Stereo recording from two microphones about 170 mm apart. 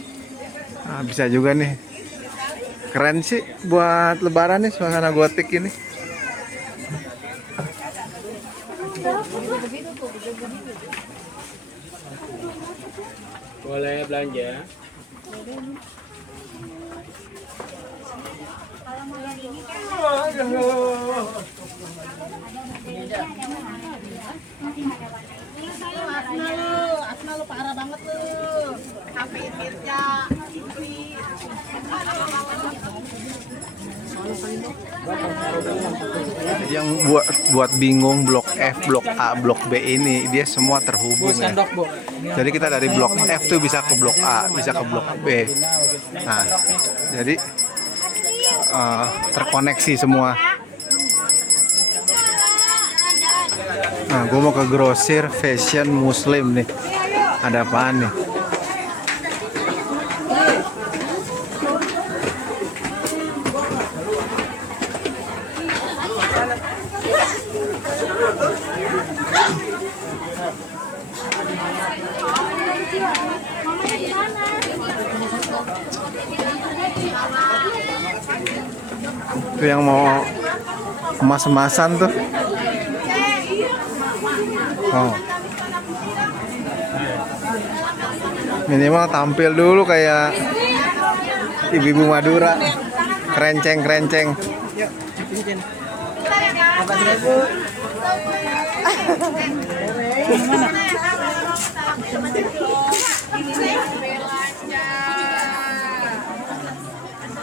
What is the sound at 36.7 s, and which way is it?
Speech, centre (ahead or behind).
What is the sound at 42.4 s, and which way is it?
Speech, 5° left (ahead or behind).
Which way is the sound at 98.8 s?
20° right (ahead or behind).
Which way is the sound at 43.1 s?
Centre (ahead or behind).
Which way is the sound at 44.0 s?
20° left (ahead or behind).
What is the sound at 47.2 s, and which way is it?
Speech, 5° right (ahead or behind).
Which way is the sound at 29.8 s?
20° right (ahead or behind).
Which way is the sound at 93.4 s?
10° right (ahead or behind).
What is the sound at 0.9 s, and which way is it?
Speech, 5° right (ahead or behind).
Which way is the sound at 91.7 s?
15° right (ahead or behind).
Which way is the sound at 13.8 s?
55° left (ahead or behind).